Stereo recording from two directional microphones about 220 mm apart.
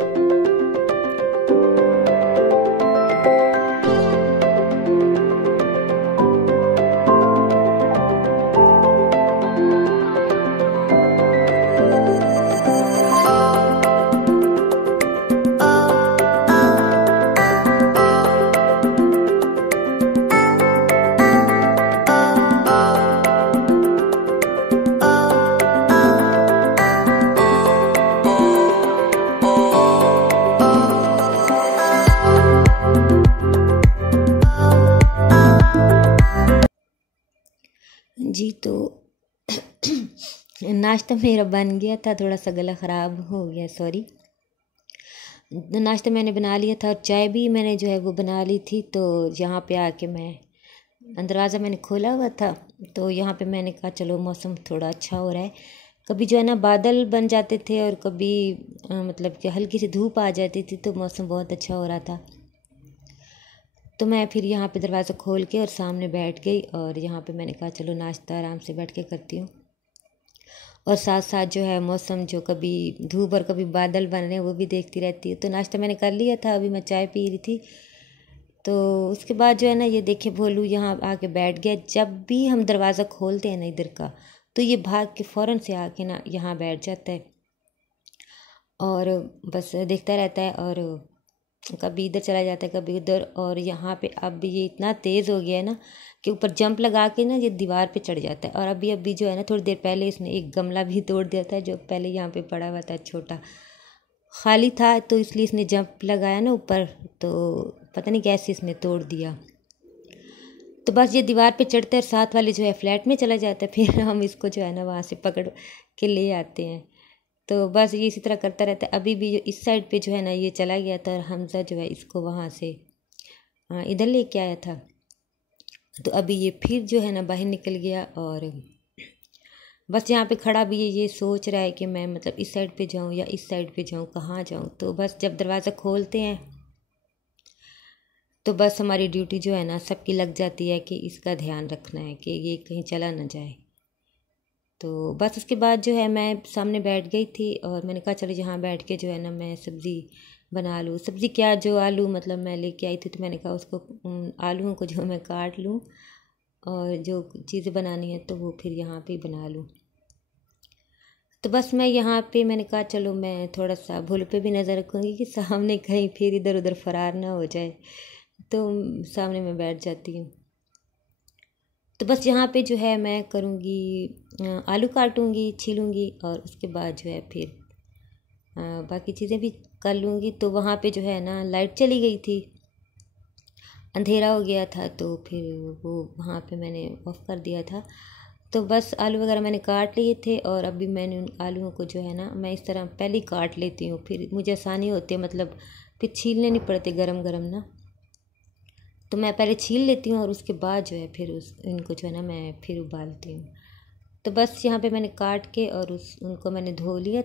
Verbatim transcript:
जी तो नाश्ता मेरा बन गया था, थोड़ा सा गला ख़राब हो गया, सॉरी। नाश्ता मैंने बना लिया था और चाय भी मैंने जो है वो बना ली थी। तो यहाँ पे आके मैं दरवाज़ा मैंने खोला हुआ था, तो यहाँ पे मैंने कहा चलो मौसम थोड़ा अच्छा हो रहा है। कभी जो है ना बादल बन जाते थे और कभी आ, मतलब कि हल्की सी धूप आ जाती थी, तो मौसम बहुत अच्छा हो रहा था। तो मैं फिर यहाँ पे दरवाज़ा खोल के और सामने बैठ गई और यहाँ पे मैंने कहा चलो नाश्ता आराम से बैठ के करती हूँ। और साथ साथ जो है मौसम जो कभी धूप और कभी बादल बन रहे हैं वो भी देखती रहती है। तो नाश्ता मैंने कर लिया था, अभी मैं चाय पी रही थी। तो उसके बाद जो है ना ये देखिए भोलू यहाँ आके बैठ गया। जब भी हम दरवाज़ा खोलते हैं ना इधर का, तो ये भाग के फ़ौरन से आके ना यहाँ बैठ जाता है और बस देखता रहता है और कभी इधर चला जाता है कभी उधर। और यहाँ पे अब ये इतना तेज़ हो गया है ना कि ऊपर जंप लगा के ना ये दीवार पे चढ़ जाता है। और अभी अभी जो है ना थोड़ी देर पहले इसने एक गमला भी तोड़ दिया था जो पहले यहाँ पे पड़ा हुआ था, छोटा खाली था, तो इसलिए इसने जंप लगाया ना ऊपर, तो पता नहीं कैसे इसने तोड़ दिया। तो बस ये दीवार पे चढ़ता है और साथ वाले जो है फ्लैट में चला जाता है, फिर हम इसको जो है ना वहाँ से पकड़ के ले आते हैं। तो बस ये इसी तरह करता रहता है। अभी भी इस साइड पे जो है ना ये चला गया था और हमज़ा जो है इसको वहाँ से इधर लेके आया था। तो अभी ये फिर जो है ना बाहर निकल गया और बस यहाँ पे खड़ा भी ये ये सोच रहा है कि मैं मतलब इस साइड पे जाऊँ या इस साइड पे जाऊँ, कहाँ जाऊँ। तो बस जब दरवाज़ा खोलते हैं तो बस हमारी ड्यूटी जो है ना सबकी लग जाती है कि इसका ध्यान रखना है कि ये कहीं चला ना जाए। तो बस उसके बाद जो है मैं सामने बैठ गई थी और मैंने कहा चलो यहाँ बैठ के जो है ना मैं सब्ज़ी बना लूँ। सब्ज़ी क्या, जो आलू मतलब मैं लेके आई थी, तो मैंने कहा उसको आलूओं को जो मैं काट लूँ और जो चीज़ें बनानी है तो वो फिर यहाँ पे बना लूँ। तो बस मैं यहाँ पे मैंने कहा चलो मैं थोड़ा सा भोलू पे भी नज़र रखूँगी कि सामने कहीं फिर इधर उधर फरार ना हो जाए, तो सामने मैं बैठ जाती हूँ। तो बस यहाँ पे जो है मैं करूँगी आलू काटूँगी, छीलूँगी और उसके बाद जो है फिर आ, बाकी चीज़ें भी कर लूँगी। तो वहाँ पे जो है ना लाइट चली गई थी, अंधेरा हो गया था, तो फिर वो वहाँ पे मैंने ऑफ़ कर दिया था। तो बस आलू वगैरह मैंने काट लिए थे और अभी मैंने उन आलूओं को जो है ना मैं इस तरह पहले ही काट लेती हूँ, फिर मुझे आसानी होती है, मतलब फिर छीलने नहीं पड़ते गरम गरम ना। तो मैं पहले छील लेती हूँ और उसके बाद जो है फिर उस इनको जो है ना मैं फिर उबालती हूँ। तो बस यहाँ पे मैंने काट के और उस उनको मैंने धो लिया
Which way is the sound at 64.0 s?
40° left (ahead or behind).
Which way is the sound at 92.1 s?
35° left (ahead or behind).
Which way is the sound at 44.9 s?
40° left (ahead or behind).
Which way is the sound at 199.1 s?
40° left (ahead or behind).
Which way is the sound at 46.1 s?
40° left (ahead or behind).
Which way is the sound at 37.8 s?
45° left (ahead or behind).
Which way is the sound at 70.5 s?
40° left (ahead or behind).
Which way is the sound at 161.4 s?
35° left (ahead or behind).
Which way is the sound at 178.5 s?
40° left (ahead or behind).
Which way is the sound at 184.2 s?
40° left (ahead or behind).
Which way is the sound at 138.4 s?
40° left (ahead or behind).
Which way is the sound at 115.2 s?
40° left (ahead or behind).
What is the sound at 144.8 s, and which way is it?
Speech, 40° left (ahead or behind).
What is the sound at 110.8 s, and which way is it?
A woman's voice, 40° left (ahead or behind).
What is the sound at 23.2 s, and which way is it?
Music, centre (ahead or behind).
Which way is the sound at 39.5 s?
40° left (ahead or behind).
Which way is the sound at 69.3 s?
40° left (ahead or behind).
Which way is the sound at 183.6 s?
40° left (ahead or behind).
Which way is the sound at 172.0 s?
35° left (ahead or behind).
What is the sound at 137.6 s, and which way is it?
Chewing, 40° left (ahead or behind).